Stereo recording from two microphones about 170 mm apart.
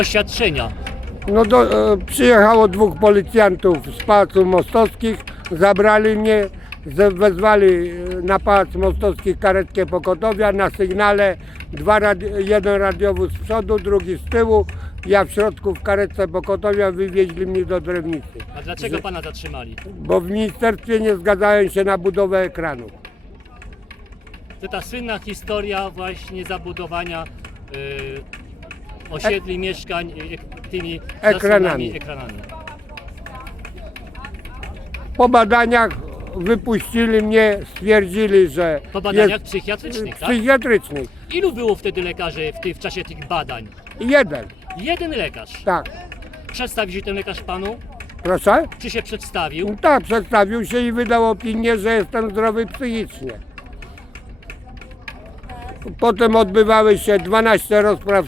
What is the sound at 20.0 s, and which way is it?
Speech, centre (ahead or behind).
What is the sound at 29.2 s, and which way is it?
Speech, 5° left (ahead or behind).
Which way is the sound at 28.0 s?
60° right (ahead or behind).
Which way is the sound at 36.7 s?
5° left (ahead or behind).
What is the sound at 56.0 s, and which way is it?
Speech, centre (ahead or behind).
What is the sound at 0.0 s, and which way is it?
Speech, 5° left (ahead or behind).